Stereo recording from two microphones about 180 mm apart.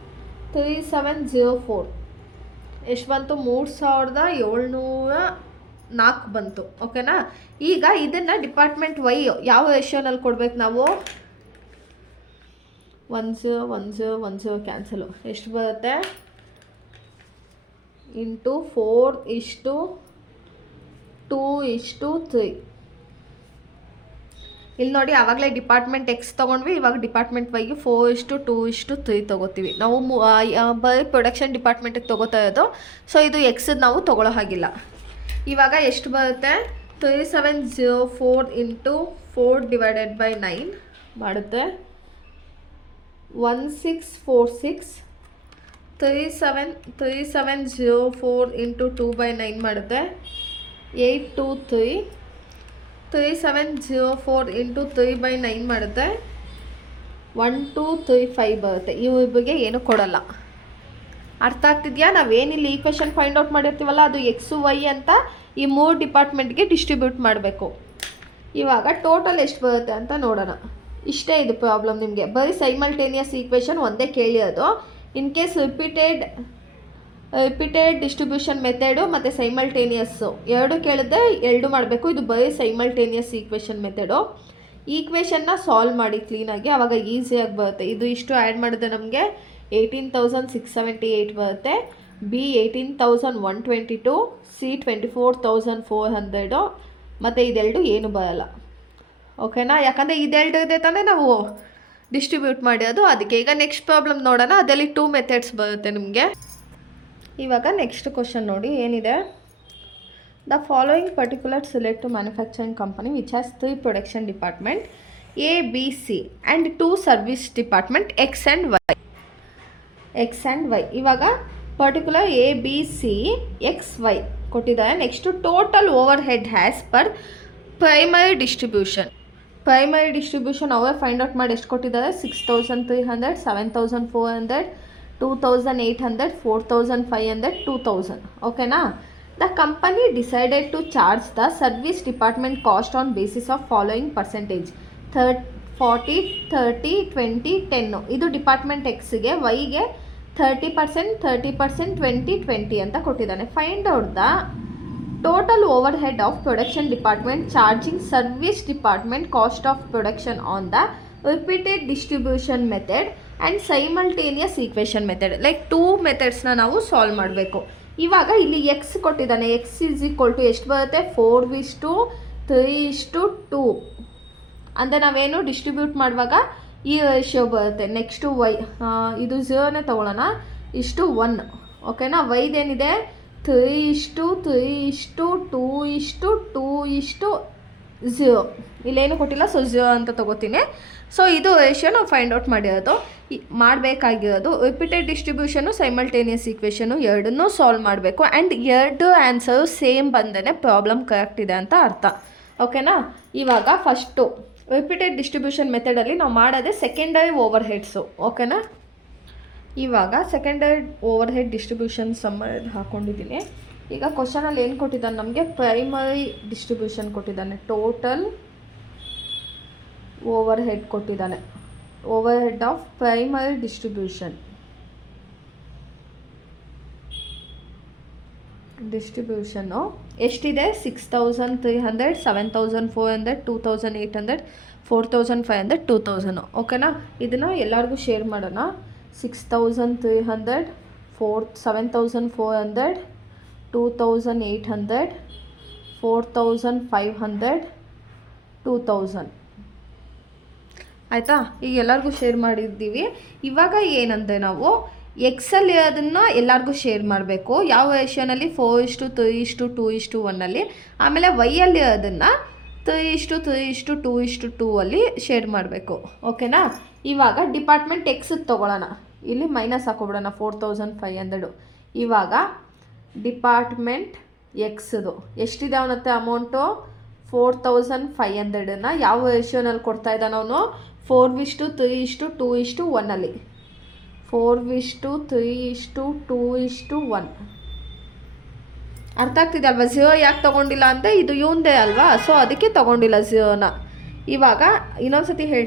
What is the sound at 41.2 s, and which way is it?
A woman's voice, 40° right (ahead or behind).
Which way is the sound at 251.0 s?
65° right (ahead or behind).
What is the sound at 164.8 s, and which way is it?
A woman's voice, 45° right (ahead or behind).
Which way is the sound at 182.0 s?
25° right (ahead or behind).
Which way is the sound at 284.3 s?
20° right (ahead or behind).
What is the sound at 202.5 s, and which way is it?
A woman's voice, 45° right (ahead or behind).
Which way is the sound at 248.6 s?
15° right (ahead or behind).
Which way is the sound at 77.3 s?
25° right (ahead or behind).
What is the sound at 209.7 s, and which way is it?
A woman's voice, 55° right (ahead or behind).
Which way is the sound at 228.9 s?
20° right (ahead or behind).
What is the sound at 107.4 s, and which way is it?
A woman's voice, 40° right (ahead or behind).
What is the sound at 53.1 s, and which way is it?
A woman's voice, 55° right (ahead or behind).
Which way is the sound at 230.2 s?
30° right (ahead or behind).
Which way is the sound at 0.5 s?
30° right (ahead or behind).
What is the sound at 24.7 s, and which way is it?
A woman's voice, 45° right (ahead or behind).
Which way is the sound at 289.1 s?
45° right (ahead or behind).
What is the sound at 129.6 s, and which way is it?
A woman's voice, 50° right (ahead or behind).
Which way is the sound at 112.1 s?
25° right (ahead or behind).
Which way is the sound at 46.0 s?
55° right (ahead or behind).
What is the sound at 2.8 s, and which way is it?
A woman's voice, 35° right (ahead or behind).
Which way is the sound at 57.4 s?
30° right (ahead or behind).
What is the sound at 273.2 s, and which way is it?
A woman's voice, 20° right (ahead or behind).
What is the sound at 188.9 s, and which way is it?
A woman's voice, 35° right (ahead or behind).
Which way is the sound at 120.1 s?
40° right (ahead or behind).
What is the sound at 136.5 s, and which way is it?
A woman's voice, 15° right (ahead or behind).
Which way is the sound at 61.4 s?
60° right (ahead or behind).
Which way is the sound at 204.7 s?
40° right (ahead or behind).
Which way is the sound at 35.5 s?
55° right (ahead or behind).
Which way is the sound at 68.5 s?
35° right (ahead or behind).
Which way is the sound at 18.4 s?
25° right (ahead or behind).